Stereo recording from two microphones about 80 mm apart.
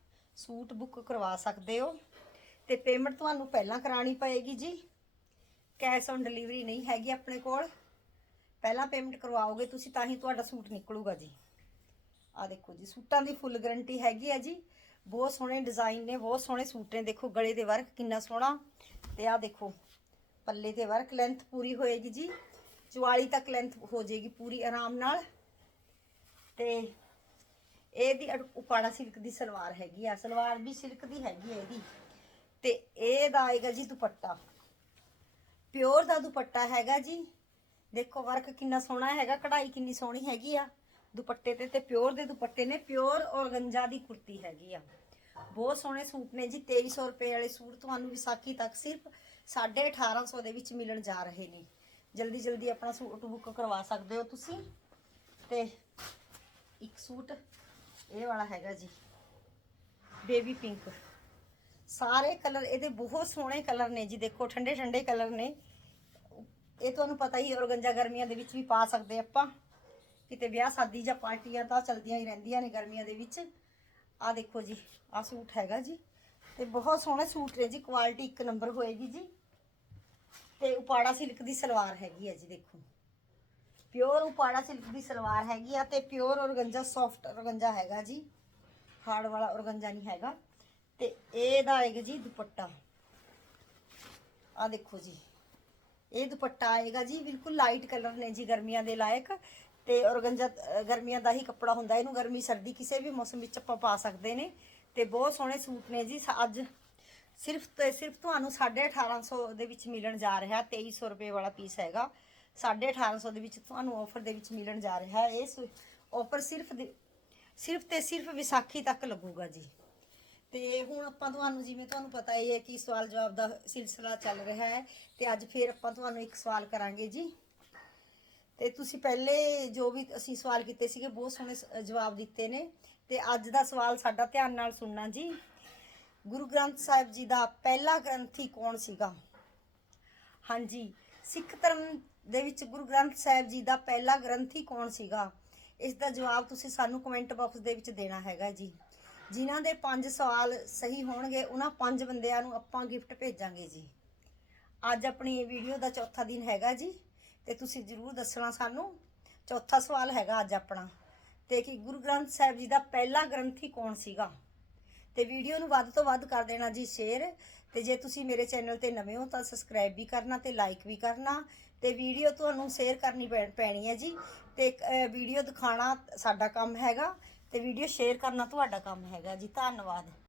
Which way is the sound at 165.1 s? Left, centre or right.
Left.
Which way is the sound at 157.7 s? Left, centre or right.
Left.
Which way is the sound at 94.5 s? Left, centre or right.
Left.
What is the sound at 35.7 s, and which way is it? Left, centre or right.
A woman's voice, left.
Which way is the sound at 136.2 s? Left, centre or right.
Left.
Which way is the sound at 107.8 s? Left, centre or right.
Centre.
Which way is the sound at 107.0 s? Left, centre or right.
Centre.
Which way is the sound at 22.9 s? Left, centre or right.
Left.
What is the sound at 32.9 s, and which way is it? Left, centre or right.
A woman's voice, left.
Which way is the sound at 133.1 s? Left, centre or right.
Left.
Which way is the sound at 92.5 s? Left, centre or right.
Left.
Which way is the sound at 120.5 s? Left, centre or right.
Left.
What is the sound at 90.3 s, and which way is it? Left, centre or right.
Speech, left.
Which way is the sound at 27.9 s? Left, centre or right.
Centre.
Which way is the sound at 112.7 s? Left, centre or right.
Centre.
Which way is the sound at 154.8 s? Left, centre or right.
Left.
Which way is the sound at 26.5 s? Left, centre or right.
Left.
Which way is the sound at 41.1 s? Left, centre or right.
Left.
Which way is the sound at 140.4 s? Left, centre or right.
Centre.